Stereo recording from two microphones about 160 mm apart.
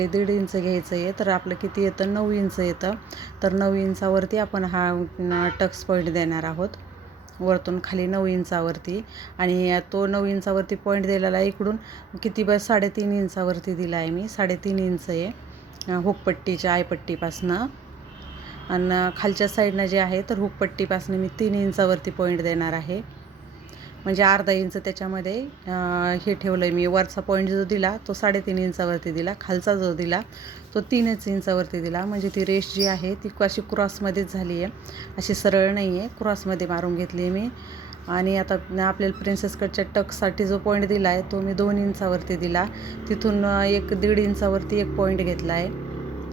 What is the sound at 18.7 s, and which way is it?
Speech, 20° right (ahead or behind).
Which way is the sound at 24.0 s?
20° right (ahead or behind).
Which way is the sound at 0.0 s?
20° right (ahead or behind).